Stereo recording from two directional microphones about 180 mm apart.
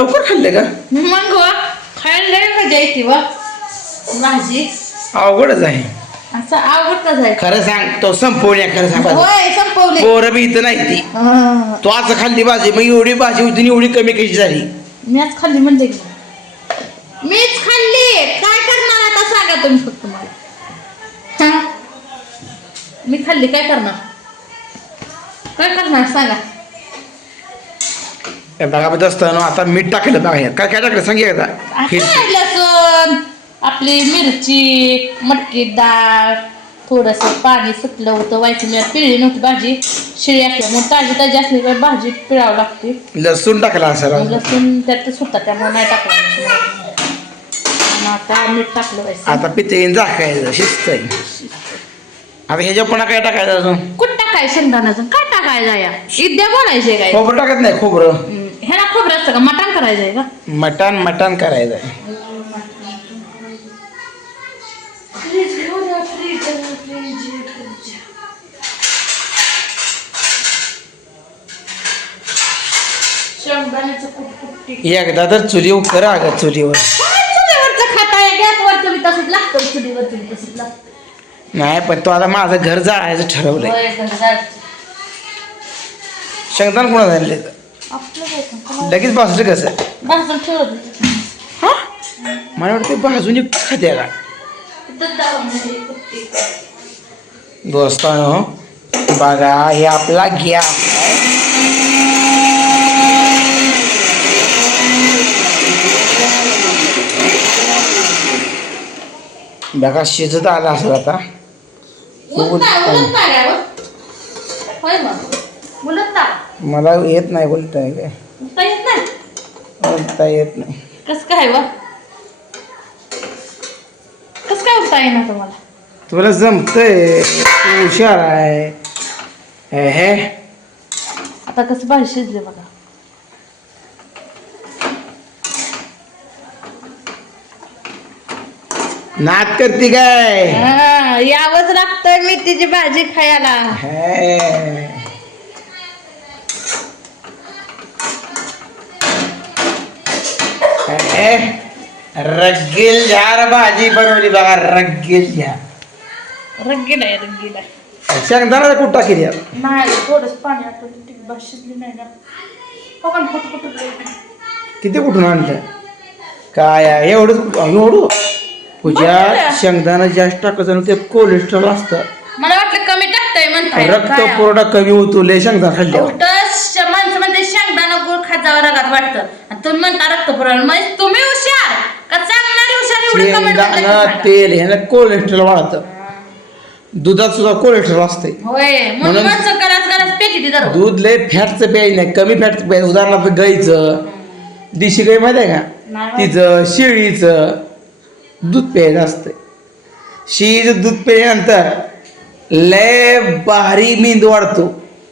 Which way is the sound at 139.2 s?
5° left (ahead or behind).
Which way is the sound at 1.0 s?
30° left (ahead or behind).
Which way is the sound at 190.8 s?
25° right (ahead or behind).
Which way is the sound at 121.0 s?
40° left (ahead or behind).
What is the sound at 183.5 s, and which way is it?
A man's voice, 25° right (ahead or behind).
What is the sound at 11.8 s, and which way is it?
A man's voice, centre (ahead or behind).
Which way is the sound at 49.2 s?
15° right (ahead or behind).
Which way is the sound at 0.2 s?
10° left (ahead or behind).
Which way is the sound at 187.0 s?
30° right (ahead or behind).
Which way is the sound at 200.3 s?
20° right (ahead or behind).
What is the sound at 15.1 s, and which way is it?
A man's voice, 20° left (ahead or behind).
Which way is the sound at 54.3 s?
35° left (ahead or behind).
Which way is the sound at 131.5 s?
40° left (ahead or behind).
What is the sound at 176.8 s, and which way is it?
Female singing, 15° right (ahead or behind).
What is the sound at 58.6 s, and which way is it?
A woman's voice, 30° left (ahead or behind).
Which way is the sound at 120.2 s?
15° left (ahead or behind).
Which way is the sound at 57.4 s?
10° left (ahead or behind).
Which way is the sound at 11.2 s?
25° left (ahead or behind).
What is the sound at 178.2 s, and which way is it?
A woman's voice, 5° right (ahead or behind).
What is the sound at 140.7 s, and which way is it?
A woman's voice, 50° left (ahead or behind).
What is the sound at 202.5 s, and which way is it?
A man's voice, 15° right (ahead or behind).